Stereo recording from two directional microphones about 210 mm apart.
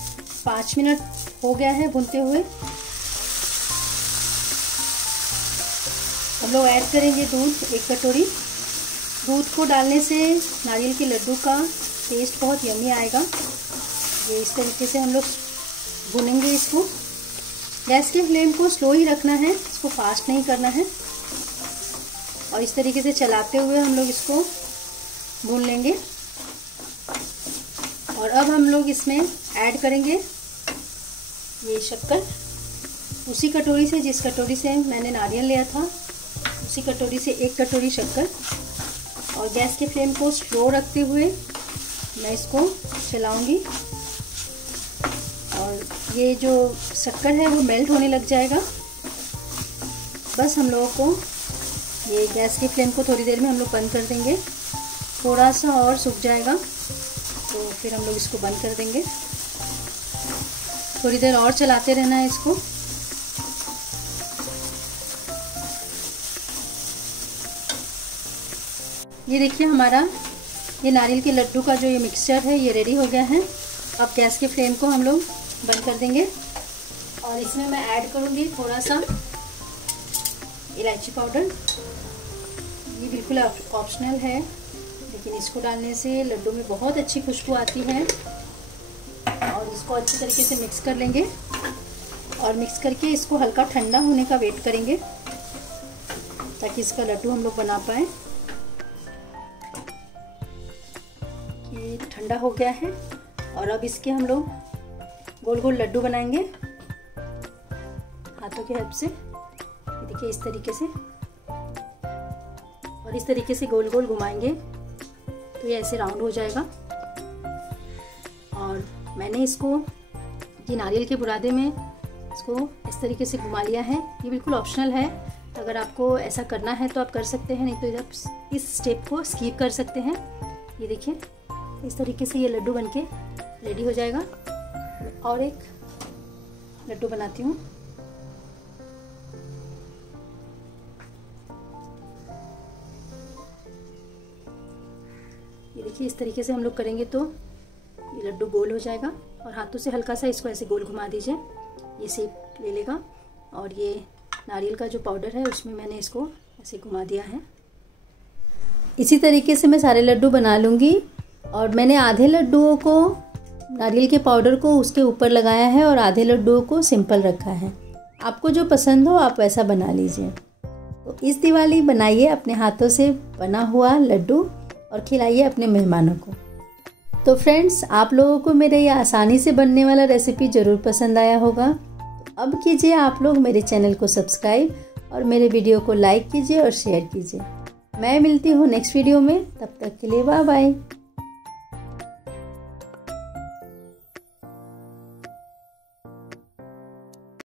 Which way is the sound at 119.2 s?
5° right (ahead or behind).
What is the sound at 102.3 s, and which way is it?
Speech, centre (ahead or behind).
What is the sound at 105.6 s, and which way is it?
Speech, 5° left (ahead or behind).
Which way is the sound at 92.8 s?
40° right (ahead or behind).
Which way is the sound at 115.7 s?
5° right (ahead or behind).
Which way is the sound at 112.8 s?
5° right (ahead or behind).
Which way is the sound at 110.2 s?
5° right (ahead or behind).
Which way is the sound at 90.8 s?
45° right (ahead or behind).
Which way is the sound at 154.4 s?
5° right (ahead or behind).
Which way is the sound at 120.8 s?
5° right (ahead or behind).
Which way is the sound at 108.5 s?
5° right (ahead or behind).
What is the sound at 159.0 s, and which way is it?
A woman's voice, 15° right (ahead or behind).